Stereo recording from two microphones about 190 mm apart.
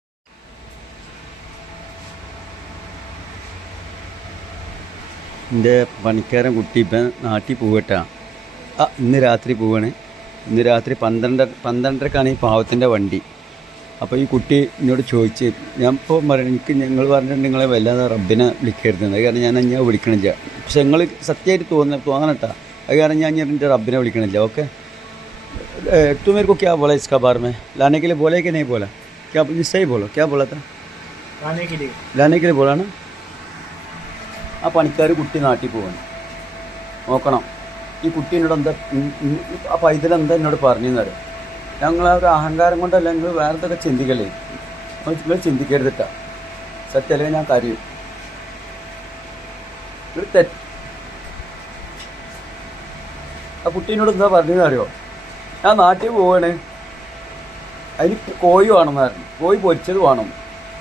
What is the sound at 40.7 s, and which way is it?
Speech, 5° left (ahead or behind).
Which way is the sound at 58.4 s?
5° left (ahead or behind).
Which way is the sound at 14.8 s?
Centre (ahead or behind).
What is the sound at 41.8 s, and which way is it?
A man's voice, 5° left (ahead or behind).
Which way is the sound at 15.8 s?
20° right (ahead or behind).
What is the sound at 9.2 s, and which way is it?
A man's voice, centre (ahead or behind).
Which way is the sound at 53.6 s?
5° left (ahead or behind).